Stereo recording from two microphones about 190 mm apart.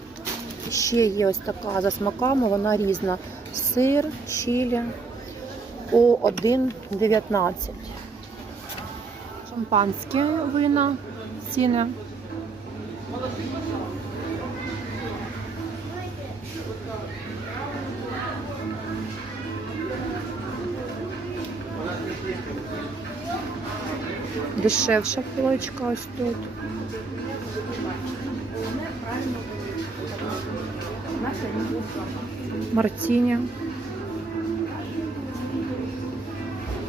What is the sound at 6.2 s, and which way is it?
Speech, 15° left (ahead or behind).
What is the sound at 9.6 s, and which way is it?
A woman's voice, 30° right (ahead or behind).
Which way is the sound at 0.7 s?
15° left (ahead or behind).